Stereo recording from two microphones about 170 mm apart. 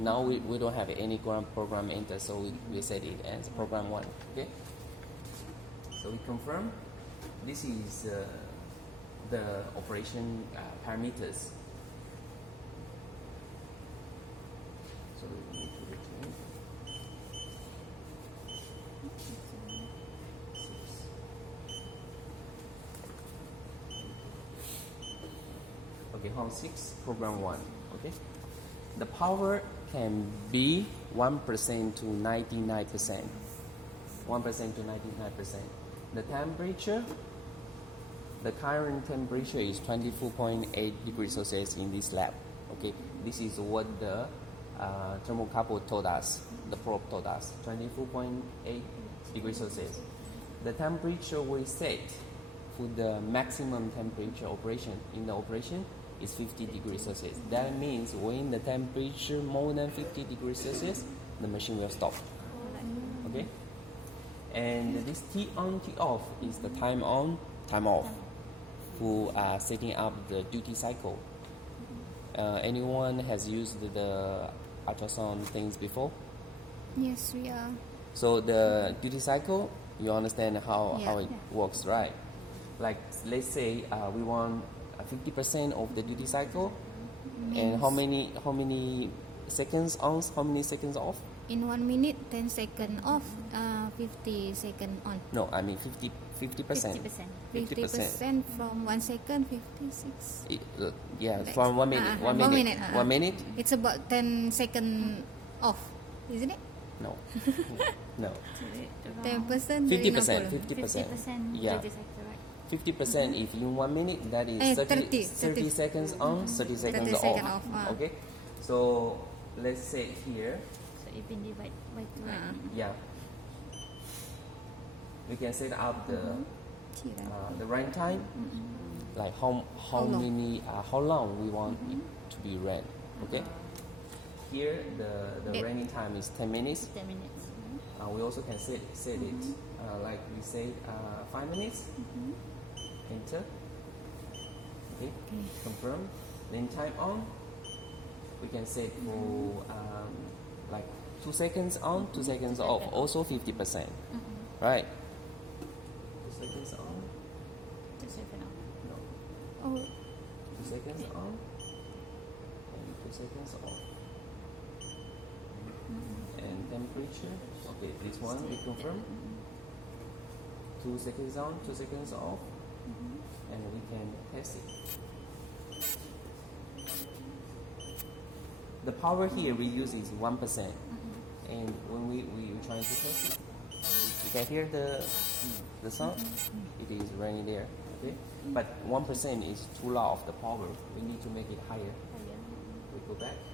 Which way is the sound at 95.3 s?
25° left (ahead or behind).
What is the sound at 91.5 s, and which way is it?
A woman's voice, 55° right (ahead or behind).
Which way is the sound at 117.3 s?
50° right (ahead or behind).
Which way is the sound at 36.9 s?
20° left (ahead or behind).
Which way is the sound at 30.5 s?
25° left (ahead or behind).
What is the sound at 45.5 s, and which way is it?
A man's voice, 25° left (ahead or behind).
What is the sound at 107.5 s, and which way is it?
Chuckle, 50° right (ahead or behind).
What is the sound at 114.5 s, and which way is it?
A woman's voice, 50° right (ahead or behind).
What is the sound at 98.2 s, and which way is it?
A woman's voice, 50° right (ahead or behind).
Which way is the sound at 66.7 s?
35° left (ahead or behind).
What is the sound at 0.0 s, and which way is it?
A man's voice, 30° left (ahead or behind).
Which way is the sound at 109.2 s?
50° right (ahead or behind).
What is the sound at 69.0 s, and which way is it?
Speech, 35° left (ahead or behind).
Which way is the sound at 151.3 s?
25° left (ahead or behind).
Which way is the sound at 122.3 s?
50° right (ahead or behind).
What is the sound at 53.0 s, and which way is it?
Speech, 30° left (ahead or behind).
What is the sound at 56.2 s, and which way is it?
A man's voice, 30° left (ahead or behind).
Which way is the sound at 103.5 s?
50° right (ahead or behind).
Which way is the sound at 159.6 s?
40° right (ahead or behind).